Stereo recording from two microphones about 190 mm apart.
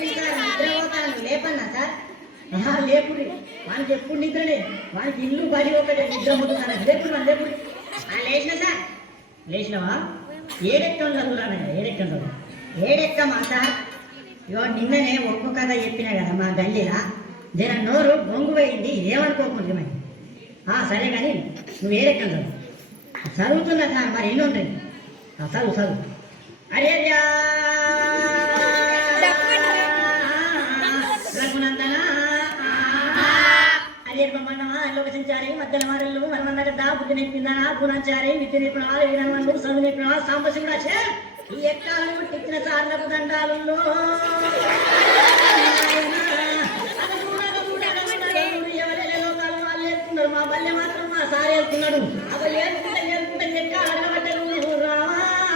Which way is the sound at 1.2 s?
50° right (ahead or behind).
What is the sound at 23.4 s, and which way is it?
A woman's voice, 65° right (ahead or behind).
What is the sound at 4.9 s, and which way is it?
A woman's voice, 50° right (ahead or behind).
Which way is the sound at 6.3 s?
50° right (ahead or behind).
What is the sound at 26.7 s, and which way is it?
Female singing, 65° right (ahead or behind).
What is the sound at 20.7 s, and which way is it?
A woman's voice, 65° right (ahead or behind).